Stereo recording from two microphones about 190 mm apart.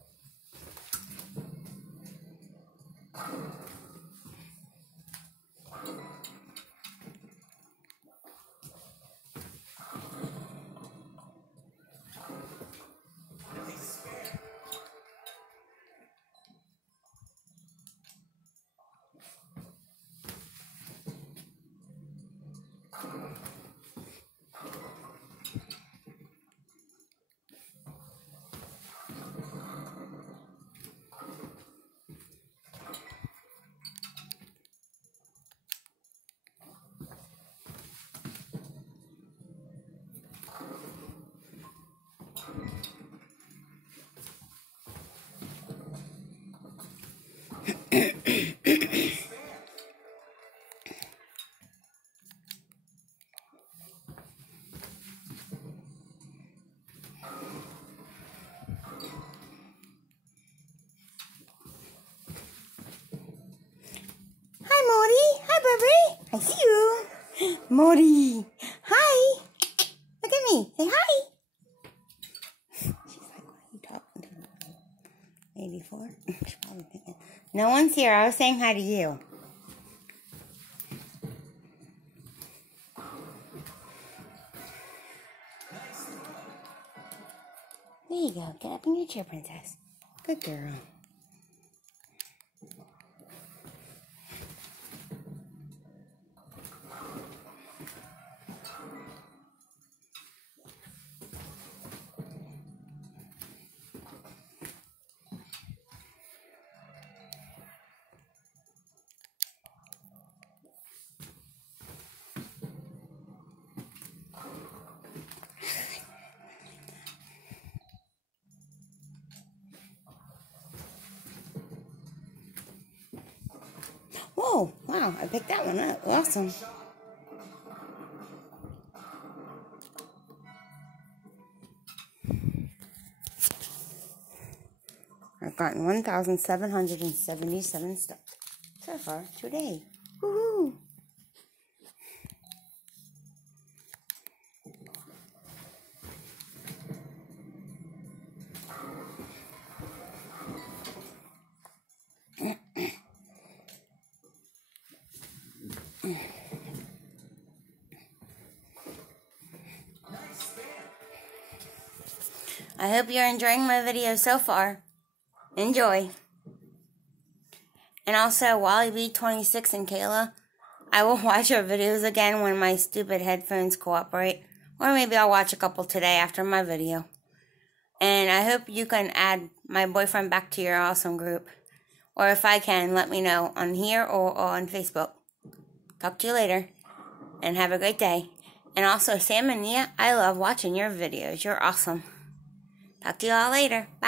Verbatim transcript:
I see you. Mori. Hi. Look at me. Say hi. She's like, what are you talking to? eighty-four. She's probably thinking, no one's here. I was saying hi to you. There you go. Get up in your chair, princess. Good girl. Oh, wow, I picked that one up. Awesome. I've gotten one thousand seven hundred seventy-seven stuff so far today. Woohoo! I hope you're enjoying my video so far. Enjoy. And also, Wally B twenty-six and Kayla, I will watch your videos again when my stupid headphones cooperate. Or maybe I'll watch a couple today after my video. And I hope you can add my boyfriend back to your awesome group. Or if I can, let me know on here or, or on Facebook. Talk to you later. And have a great day. And also, Sam and Nia, I love watching your videos. You're awesome. Talk to you all later. Bye.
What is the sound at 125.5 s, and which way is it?
Speech, 40° left (ahead or behind).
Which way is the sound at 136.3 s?
10° left (ahead or behind).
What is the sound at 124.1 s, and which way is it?
Dog, 30° left (ahead or behind).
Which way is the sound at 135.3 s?
Centre (ahead or behind).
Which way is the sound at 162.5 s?
Centre (ahead or behind).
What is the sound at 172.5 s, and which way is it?
A woman's voice, centre (ahead or behind).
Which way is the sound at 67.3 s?
25° left (ahead or behind).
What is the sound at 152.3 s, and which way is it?
Dog, 30° left (ahead or behind).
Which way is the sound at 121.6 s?
20° right (ahead or behind).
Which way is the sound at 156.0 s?
30° left (ahead or behind).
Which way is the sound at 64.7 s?
15° left (ahead or behind).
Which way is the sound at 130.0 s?
50° right (ahead or behind).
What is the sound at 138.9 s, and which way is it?
Speech, 5° left (ahead or behind).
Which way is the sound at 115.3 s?
35° left (ahead or behind).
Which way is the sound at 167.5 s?
Centre (ahead or behind).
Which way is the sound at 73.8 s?
40° left (ahead or behind).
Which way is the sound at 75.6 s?
40° left (ahead or behind).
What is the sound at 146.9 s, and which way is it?
Music, 20° right (ahead or behind).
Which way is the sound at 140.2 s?
15° left (ahead or behind).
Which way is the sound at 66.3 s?
5° left (ahead or behind).